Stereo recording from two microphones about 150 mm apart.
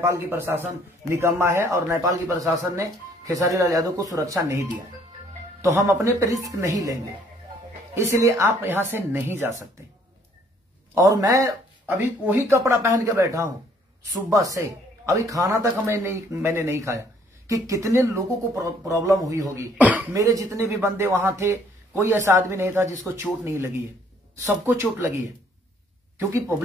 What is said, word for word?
नेपाल की प्रशासन निकम्मा है और नेपाल की प्रशासन ने खेसारी लाल यादव को सुरक्षा नहीं दिया, तो हम अपने पे रिस्क नहीं लेंगे, इसलिए आप यहां से नहीं जा सकते। और मैं अभी वही कपड़ा पहन के बैठा हूं सुबह से, अभी खाना तक मैं नहीं मैंने नहीं खाया कि कितने लोगों को प्रॉब्लम हुई होगी। मेरे जितने भी बंदे वहां थे, कोई ऐसा आदमी नहीं था जिसको चोट नहीं लगी है, सबको चोट लगी है, क्योंकि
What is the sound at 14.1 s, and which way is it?
Speech, 25° right (ahead or behind).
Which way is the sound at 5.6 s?
20° right (ahead or behind).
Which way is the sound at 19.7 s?
10° right (ahead or behind).